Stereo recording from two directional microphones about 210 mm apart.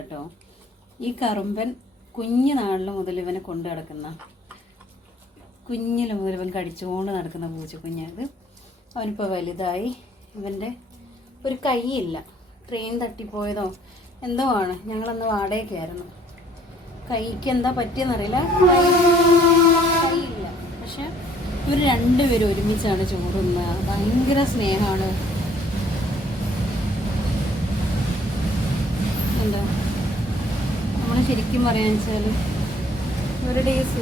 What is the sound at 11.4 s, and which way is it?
A woman's voice, 20° left (ahead or behind).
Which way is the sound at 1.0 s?
30° left (ahead or behind).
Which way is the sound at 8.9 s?
25° left (ahead or behind).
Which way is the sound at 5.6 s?
30° left (ahead or behind).